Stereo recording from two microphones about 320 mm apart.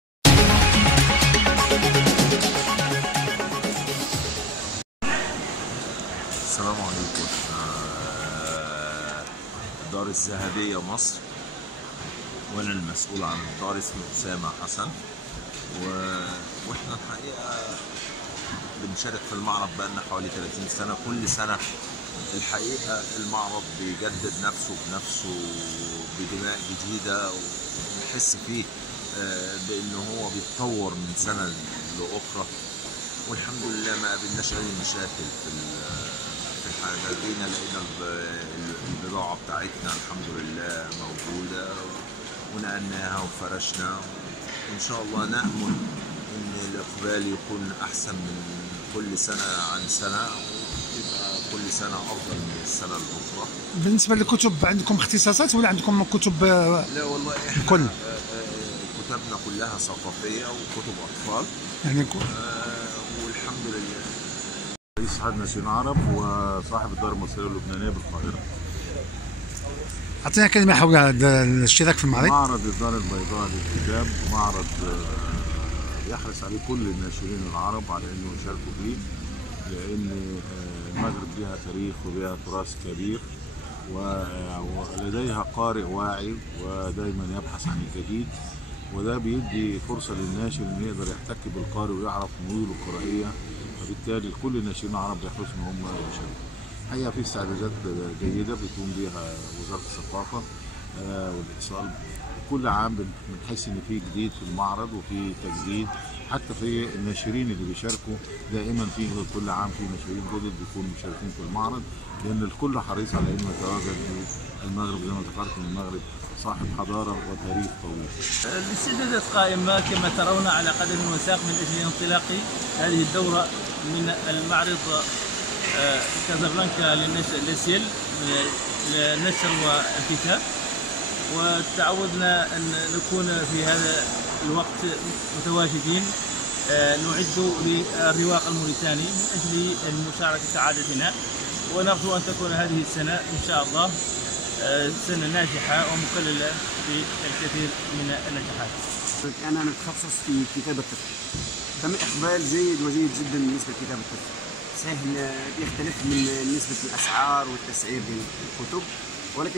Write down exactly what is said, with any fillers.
السلام عليكم. الدار الذهبية مصر، وانا المسؤول عن الدار، اسمي أسامة حسن، واحنا الحقيقة بنشارك في المعرض بقالنا حوالي ثلاثين سنة. كل سنة الحقيقة المعرض بيجدد نفسه بنفسه بدماء جديدة، ونحس فيه بأنه هو بيتطور من سنة لأخرى، والحمد لله ما قابلناش أي مشاكل في في الحاجة دي. لقينا البضاعة بتاعتنا الحمد لله موجودة ونقلناها وفرشنا، وإن شاء الله نأمل إن الإقبال يكون أحسن من كل سنة عن سنة، ويبقى كل سنة أفضل من السنة الأخرى. بالنسبة للكتب عندكم اختصاصات ولا عندكم كتب؟ لا والله إحنا كل كتبنا كلها ثقافية وكتب أطفال يعني كل... آه والحمد لله. رئيس اتحاد ناشئين عرب وصاحب الدار المصرية اللبنانية بالقاهرة. أعطينا كلمة حول الاشتراك في المعرض. معرض الدار البيضاء للكتاب معرض يحرص عليه كل الناشرين العرب على انه يشاركوا فيه، لان المغرب بها تاريخ وبها تراث كبير ولديها قارئ واعي ودايما يبحث عن الجديد، وده بيدي فرصه للناشر انه يقدر يحتك بالقارئ ويعرف ميوله القرائيه، وبالتالي كل الناشرين العرب بيحرصوا ان هم يشاركوا. الحقيقه في استعدادات جيده بتقوم بها وزاره الثقافه والاتصال كل عام، بنحس ان في جديد في المعرض وفي تجديد، حتى في الناشرين اللي بيشاركوا دائما في كل عام في ناشرين جدد بيكونوا مشاركين في المعرض، لان الكل حريص على انه يتواجد في المغرب. زي ما ذكرت ان المغرب صاحب حضاره وتاريخ طويل. الاستعدادات قائمه كما ترون على قدم وساق من اجل انطلاق هذه الدوره من المعرض كازابلانكا للسيل للنشر والكتاب، وتعودنا أن نكون في هذا الوقت متواجدين نعد للرواق الموريتاني من أجل المشاركة كعادتنا، ونرجو أن تكون هذه السنة إن شاء الله سنة ناجحة ومكللة بالكثير من النجاحات. أنا متخصص في كتابة الطفل، تم إقبال جيد وجيد جدا بالنسبة لكتابة الطفل. صحيح بيختلف من نسبة الأسعار والتسعير للكتب، ولكن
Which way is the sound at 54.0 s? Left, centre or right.
Left.